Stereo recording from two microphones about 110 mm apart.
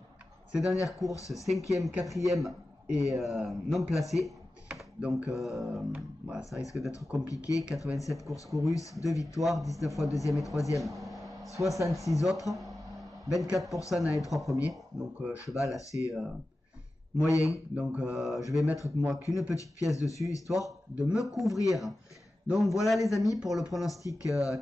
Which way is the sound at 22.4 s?
5° right (ahead or behind).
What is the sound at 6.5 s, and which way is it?
Speech, 30° left (ahead or behind).